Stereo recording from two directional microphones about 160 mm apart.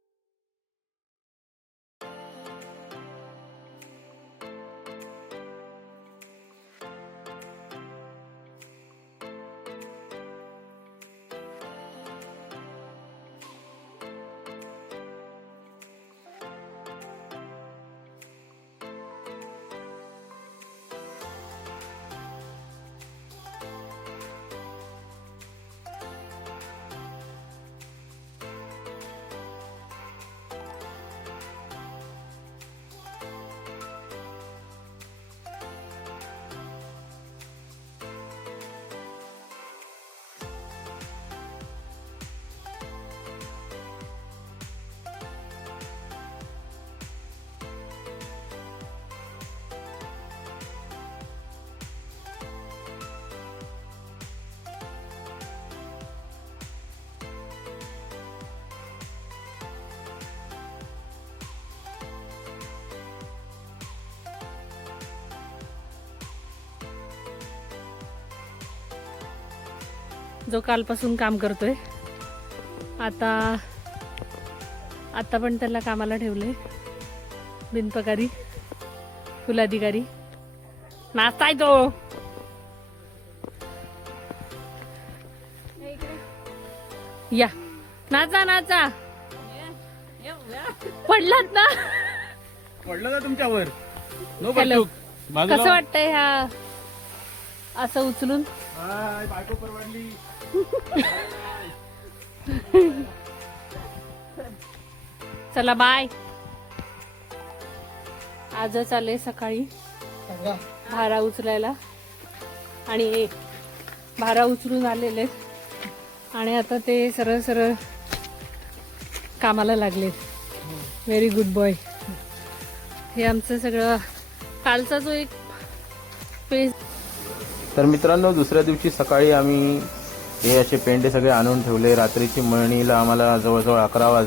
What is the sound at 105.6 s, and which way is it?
Speech, centre (ahead or behind).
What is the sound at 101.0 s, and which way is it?
A woman's voice, 10° right (ahead or behind).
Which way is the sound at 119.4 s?
15° right (ahead or behind).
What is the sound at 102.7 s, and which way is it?
Music, 10° right (ahead or behind).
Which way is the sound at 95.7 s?
10° right (ahead or behind).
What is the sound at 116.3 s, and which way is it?
Speech, 10° right (ahead or behind).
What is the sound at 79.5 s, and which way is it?
Speech, centre (ahead or behind).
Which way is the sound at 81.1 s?
Centre (ahead or behind).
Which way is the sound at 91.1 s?
10° right (ahead or behind).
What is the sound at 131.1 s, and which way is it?
Speech, 15° left (ahead or behind).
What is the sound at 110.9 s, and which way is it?
A woman's voice, 15° right (ahead or behind).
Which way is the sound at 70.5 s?
Centre (ahead or behind).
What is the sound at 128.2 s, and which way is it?
Speech, 20° left (ahead or behind).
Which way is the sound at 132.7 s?
15° left (ahead or behind).